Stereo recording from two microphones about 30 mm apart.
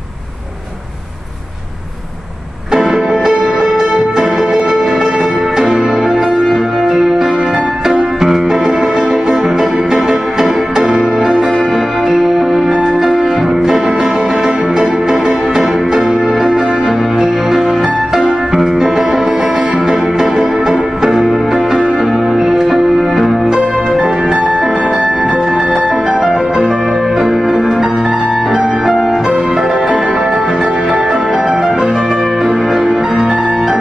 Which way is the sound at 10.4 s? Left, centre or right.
Centre.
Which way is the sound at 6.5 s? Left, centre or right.
Centre.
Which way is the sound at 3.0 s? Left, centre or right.
Centre.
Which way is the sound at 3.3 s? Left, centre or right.
Right.